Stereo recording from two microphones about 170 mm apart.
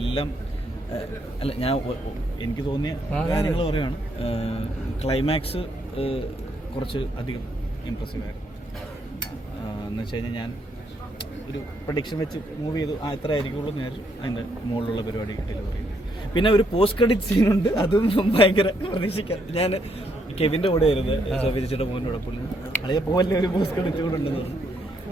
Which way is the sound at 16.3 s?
30° left (ahead or behind).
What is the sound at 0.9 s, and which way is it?
A man's voice, 35° left (ahead or behind).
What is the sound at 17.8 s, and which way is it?
A man's voice, 30° left (ahead or behind).